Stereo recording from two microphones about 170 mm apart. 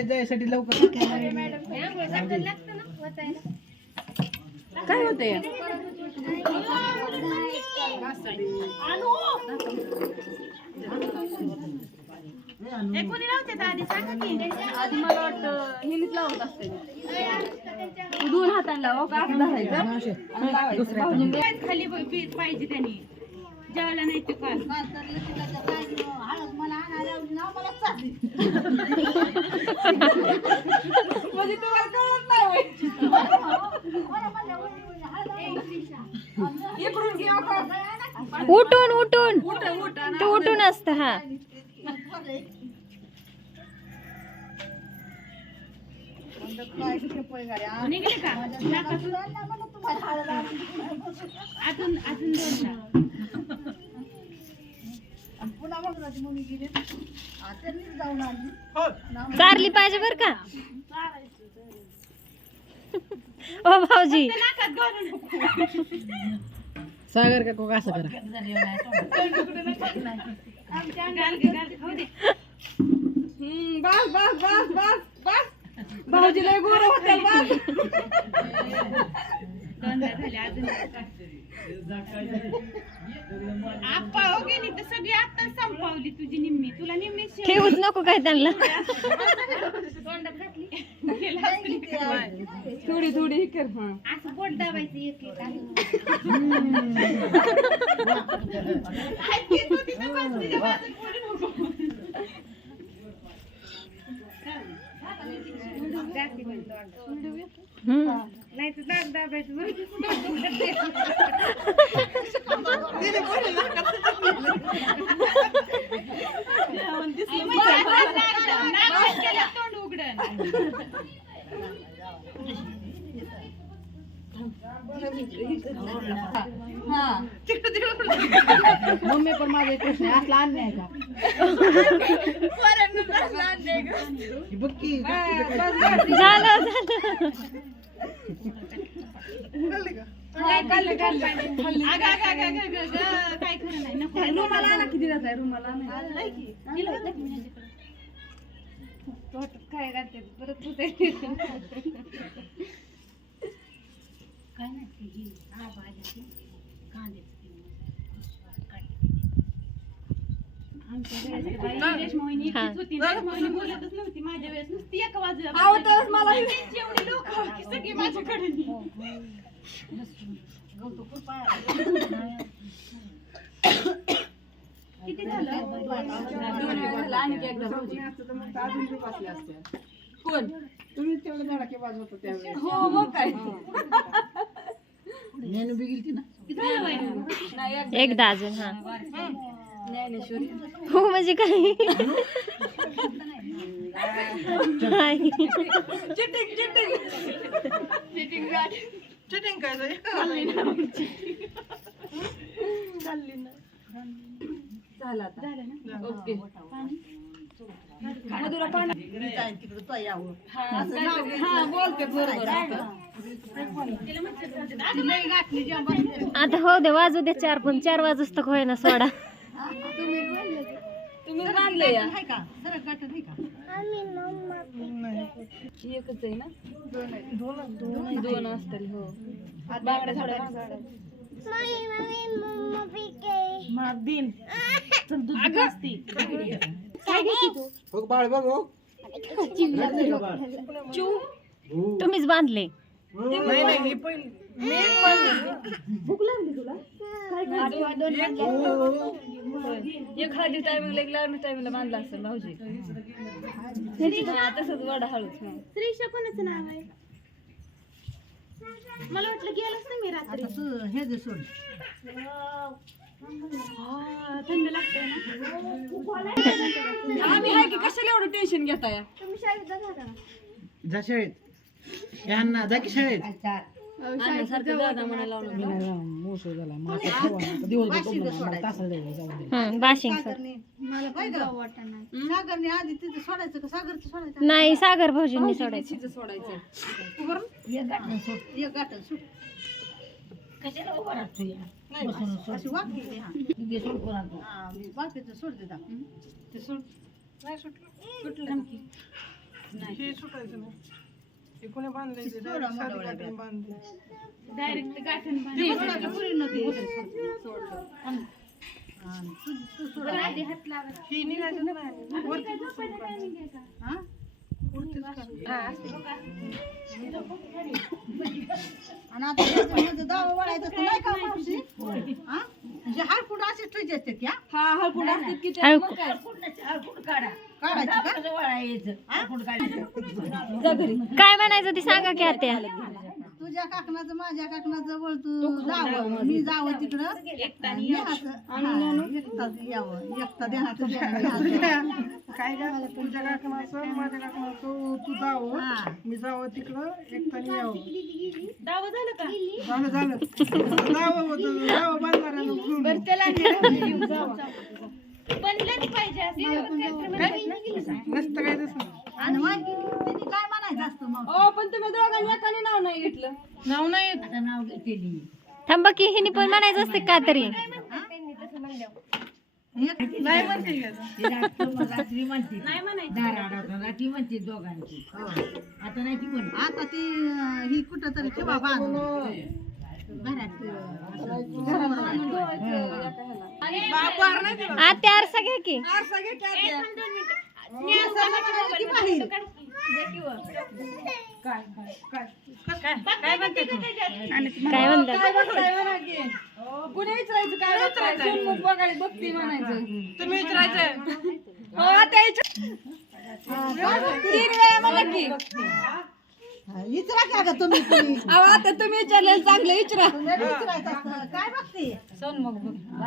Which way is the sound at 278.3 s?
50° left (ahead or behind).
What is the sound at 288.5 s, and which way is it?
A woman's voice, 50° right (ahead or behind).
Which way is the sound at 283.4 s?
45° right (ahead or behind).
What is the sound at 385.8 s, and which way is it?
A child's voice, 75° right (ahead or behind).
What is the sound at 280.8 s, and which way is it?
A woman's voice, 75° right (ahead or behind).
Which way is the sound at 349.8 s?
10° right (ahead or behind).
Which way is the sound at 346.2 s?
10° right (ahead or behind).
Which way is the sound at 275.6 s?
50° left (ahead or behind).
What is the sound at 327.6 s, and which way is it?
Speech, 20° right (ahead or behind).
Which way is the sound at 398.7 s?
85° right.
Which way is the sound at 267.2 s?
30° left (ahead or behind).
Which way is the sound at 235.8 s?
90° right.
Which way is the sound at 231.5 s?
90° right.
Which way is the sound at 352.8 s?
65° right (ahead or behind).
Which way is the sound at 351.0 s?
15° right (ahead or behind).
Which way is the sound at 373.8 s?
30° right (ahead or behind).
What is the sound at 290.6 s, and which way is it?
A woman's voice, 50° right (ahead or behind).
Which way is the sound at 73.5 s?
60° left (ahead or behind).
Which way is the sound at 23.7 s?
65° right (ahead or behind).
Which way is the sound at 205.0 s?
25° left (ahead or behind).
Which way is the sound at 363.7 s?
5° right (ahead or behind).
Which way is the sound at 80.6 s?
55° left (ahead or behind).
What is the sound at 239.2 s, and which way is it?
Speech, 35° right (ahead or behind).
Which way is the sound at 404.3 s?
50° right (ahead or behind).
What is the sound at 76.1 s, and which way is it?
Speech, 55° left (ahead or behind).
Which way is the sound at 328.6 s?
35° right (ahead or behind).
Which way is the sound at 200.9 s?
50° left (ahead or behind).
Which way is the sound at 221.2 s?
30° left (ahead or behind).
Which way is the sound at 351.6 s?
5° left (ahead or behind).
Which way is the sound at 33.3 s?
30° left (ahead or behind).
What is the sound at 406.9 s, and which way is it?
A woman's voice, 20° left (ahead or behind).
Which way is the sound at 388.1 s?
55° left (ahead or behind).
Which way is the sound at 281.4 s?
90° right.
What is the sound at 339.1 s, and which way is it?
Speech, 25° right (ahead or behind).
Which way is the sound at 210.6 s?
35° left (ahead or behind).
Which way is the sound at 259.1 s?
80° right.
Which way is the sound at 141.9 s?
70° right (ahead or behind).